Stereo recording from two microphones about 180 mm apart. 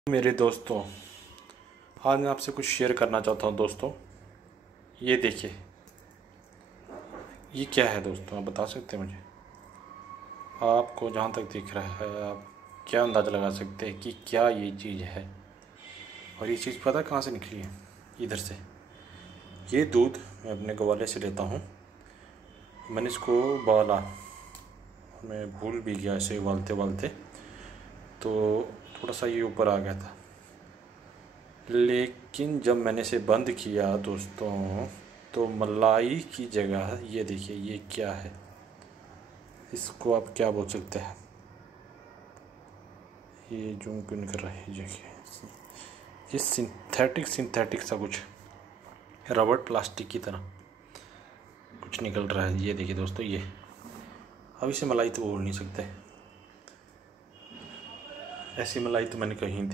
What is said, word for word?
मेरे दोस्तों, आज मैं आपसे कुछ शेयर करना चाहता हूं। दोस्तों ये देखिए, ये क्या है दोस्तों, आप बता सकते हैं मुझे? आपको जहां तक दिख रहा है आप क्या अंदाज़ा लगा सकते हैं कि क्या ये चीज़ है? और ये चीज़ पता कहाँ से निकली है? इधर से। ये दूध मैं अपने ग्वाले से लेता हूँ। मैंने इसको उबाला, मैं भूल भी गया ऐसे उबालते उबालते, तो थोड़ा सा ये ऊपर आ गया था। लेकिन जब मैंने इसे बंद किया दोस्तों, तो मलाई की जगह ये देखिए, ये क्या है, इसको आप क्या बोल सकते हैं? ये जूम क्यों नहीं कर रहा है? देखिए, ये सिंथेटिक सिंथेटिक सा कुछ रबड़ प्लास्टिक की तरह कुछ निकल रहा है। ये देखिए दोस्तों, ये अब इसे मलाई तो बोल नहीं सकते, ऐसी मलाई तो मैंने कहीं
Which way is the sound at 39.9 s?
5° right (ahead or behind).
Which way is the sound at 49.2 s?
Centre (ahead or behind).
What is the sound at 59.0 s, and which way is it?
Speech, centre (ahead or behind).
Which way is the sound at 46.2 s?
5° left (ahead or behind).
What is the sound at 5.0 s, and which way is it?
Speech, 5° left (ahead or behind).